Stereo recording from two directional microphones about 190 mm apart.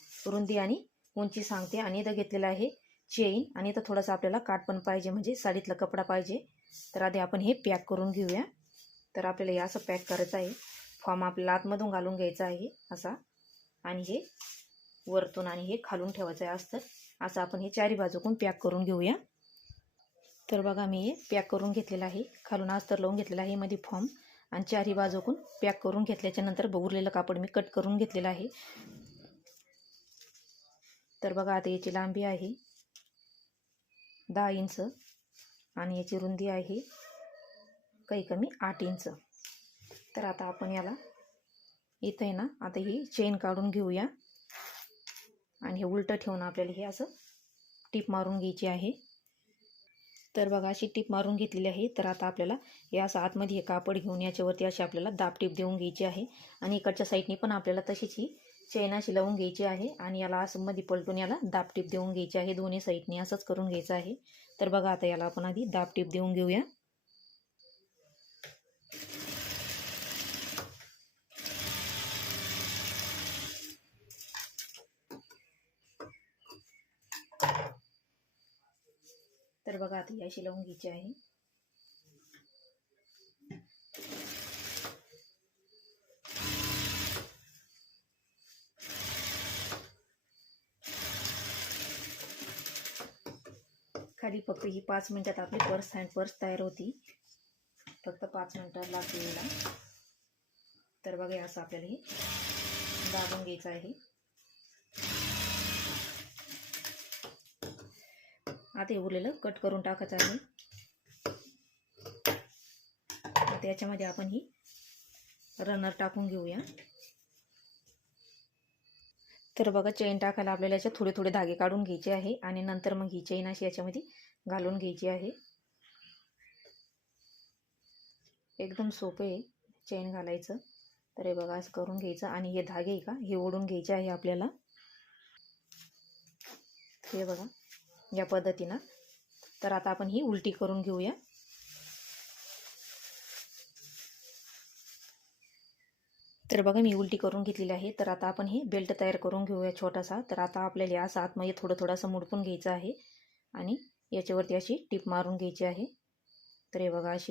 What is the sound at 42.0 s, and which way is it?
Speech, 20° left (ahead or behind).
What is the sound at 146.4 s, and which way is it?
Speech, 40° left (ahead or behind).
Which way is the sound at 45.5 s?
15° left (ahead or behind).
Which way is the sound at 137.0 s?
Centre (ahead or behind).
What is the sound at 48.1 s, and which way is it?
Speech, 15° left (ahead or behind).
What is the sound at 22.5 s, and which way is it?
Speech, 25° left (ahead or behind).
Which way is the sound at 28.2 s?
20° left (ahead or behind).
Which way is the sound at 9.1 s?
5° left (ahead or behind).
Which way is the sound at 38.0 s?
20° left (ahead or behind).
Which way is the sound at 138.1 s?
20° left (ahead or behind).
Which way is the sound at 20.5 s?
30° left (ahead or behind).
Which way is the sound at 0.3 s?
10° left (ahead or behind).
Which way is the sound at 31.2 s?
20° left (ahead or behind).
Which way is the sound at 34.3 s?
20° left (ahead or behind).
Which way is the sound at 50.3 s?
40° left (ahead or behind).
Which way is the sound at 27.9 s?
Centre (ahead or behind).